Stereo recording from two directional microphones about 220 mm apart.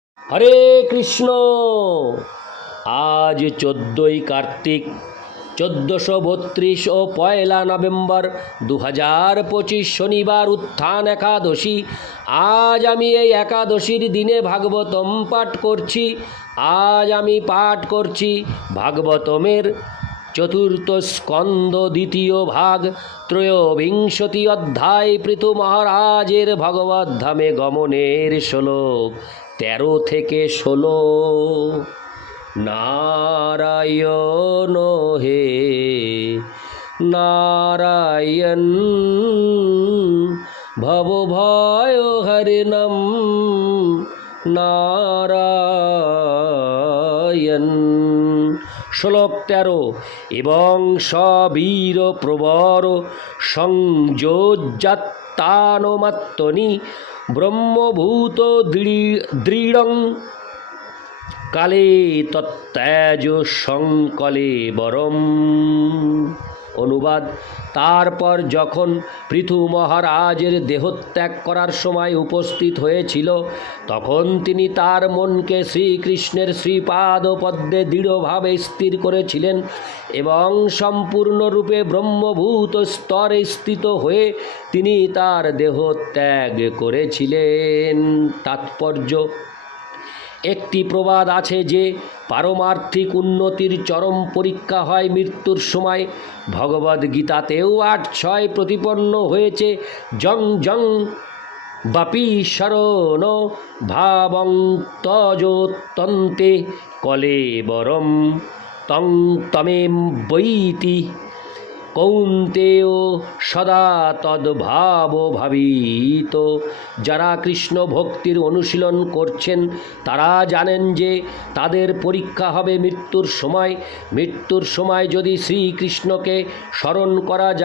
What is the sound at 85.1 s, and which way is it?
Speech, 50° left (ahead or behind).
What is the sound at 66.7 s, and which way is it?
A man's voice, 45° left (ahead or behind).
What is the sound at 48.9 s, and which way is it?
Speech, 45° left (ahead or behind).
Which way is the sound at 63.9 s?
50° left (ahead or behind).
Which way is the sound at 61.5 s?
50° left (ahead or behind).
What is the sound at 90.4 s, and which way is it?
Speech, 50° left (ahead or behind).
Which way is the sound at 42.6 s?
45° left (ahead or behind).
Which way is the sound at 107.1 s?
50° left (ahead or behind).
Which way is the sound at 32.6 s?
50° left (ahead or behind).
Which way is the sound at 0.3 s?
30° left (ahead or behind).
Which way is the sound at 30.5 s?
25° left (ahead or behind).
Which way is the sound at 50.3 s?
50° left (ahead or behind).